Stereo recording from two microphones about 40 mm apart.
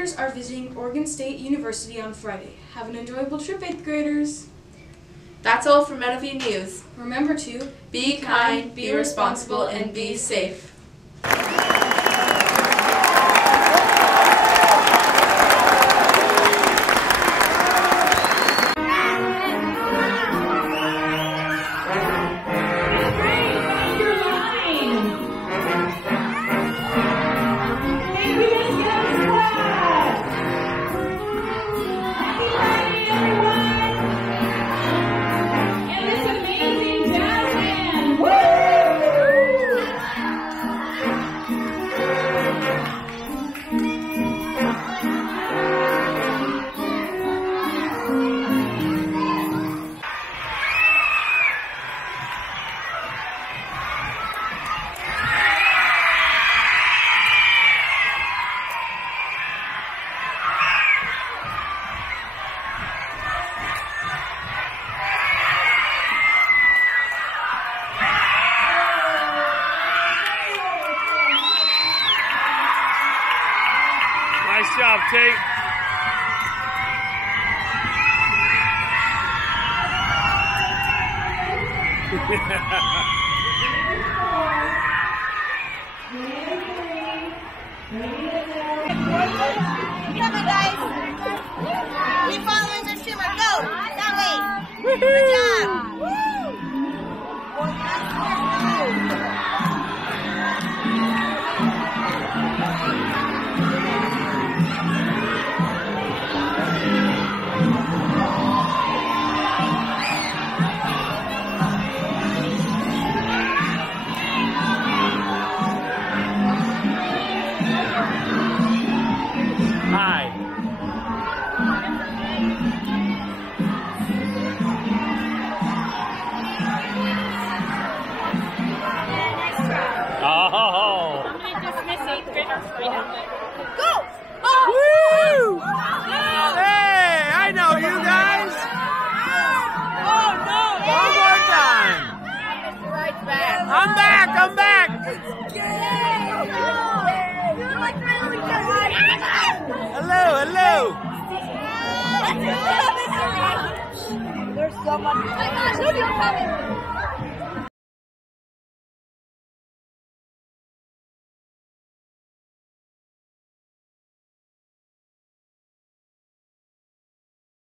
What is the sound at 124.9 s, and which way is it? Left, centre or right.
Music, centre.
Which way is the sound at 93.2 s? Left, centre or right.
Centre.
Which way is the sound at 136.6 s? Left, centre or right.
Centre.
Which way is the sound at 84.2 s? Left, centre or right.
Centre.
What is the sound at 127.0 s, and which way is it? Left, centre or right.
Music, centre.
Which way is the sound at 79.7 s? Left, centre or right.
Centre.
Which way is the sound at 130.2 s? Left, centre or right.
Right.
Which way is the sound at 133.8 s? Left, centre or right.
Right.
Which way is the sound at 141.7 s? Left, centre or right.
Right.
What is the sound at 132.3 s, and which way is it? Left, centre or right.
Chatter, right.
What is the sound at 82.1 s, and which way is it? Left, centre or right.
Speech, right.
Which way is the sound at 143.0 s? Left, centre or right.
Right.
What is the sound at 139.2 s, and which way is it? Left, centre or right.
Crowd, centre.